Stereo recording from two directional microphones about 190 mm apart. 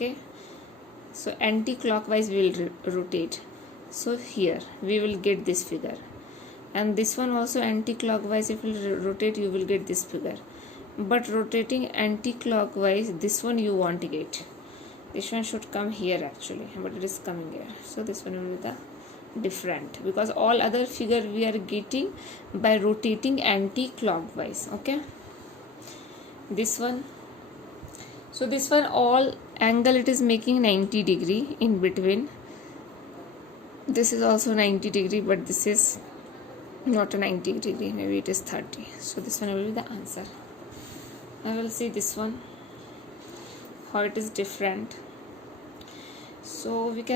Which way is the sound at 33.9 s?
40° left (ahead or behind).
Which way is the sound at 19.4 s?
35° left (ahead or behind).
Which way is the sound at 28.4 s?
30° left (ahead or behind).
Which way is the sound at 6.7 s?
35° left (ahead or behind).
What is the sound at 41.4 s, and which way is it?
A woman's voice, 30° left (ahead or behind).